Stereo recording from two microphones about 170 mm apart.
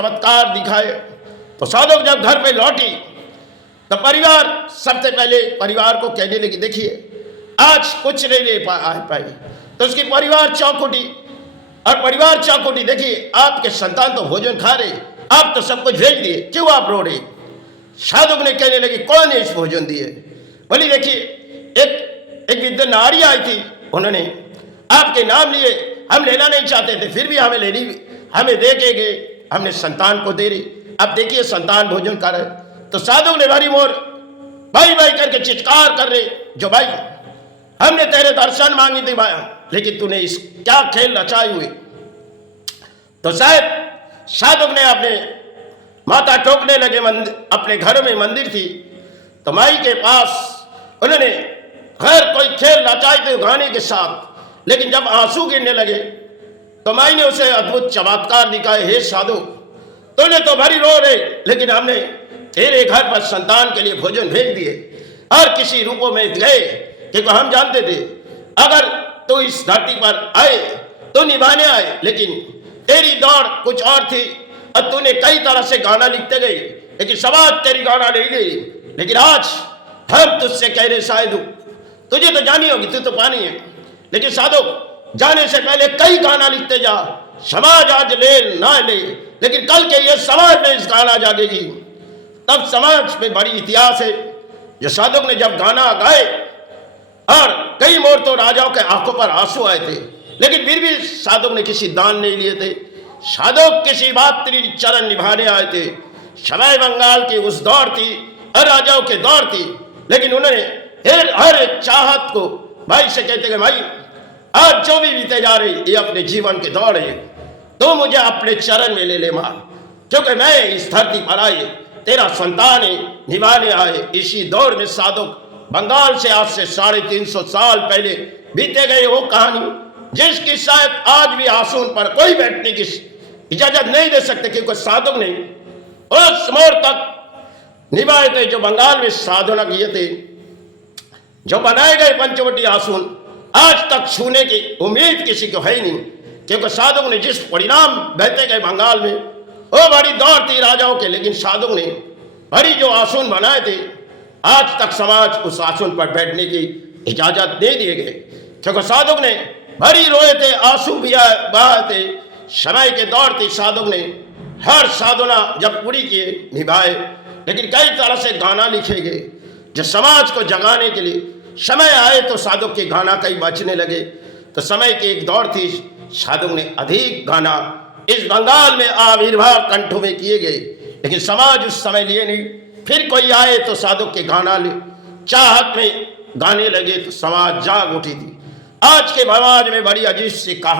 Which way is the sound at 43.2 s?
20° right (ahead or behind).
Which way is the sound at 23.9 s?
15° right (ahead or behind).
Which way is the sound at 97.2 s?
20° right (ahead or behind).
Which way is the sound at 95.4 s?
20° right (ahead or behind).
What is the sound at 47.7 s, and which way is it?
A man's voice, 20° right (ahead or behind).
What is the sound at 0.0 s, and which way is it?
A man's voice, 20° right (ahead or behind).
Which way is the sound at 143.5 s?
25° right (ahead or behind).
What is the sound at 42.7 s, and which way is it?
Tick-tock, 20° right (ahead or behind).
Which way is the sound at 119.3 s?
20° right (ahead or behind).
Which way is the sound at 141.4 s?
20° right (ahead or behind).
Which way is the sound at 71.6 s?
20° right (ahead or behind).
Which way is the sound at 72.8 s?
20° right (ahead or behind).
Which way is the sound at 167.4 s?
25° right (ahead or behind).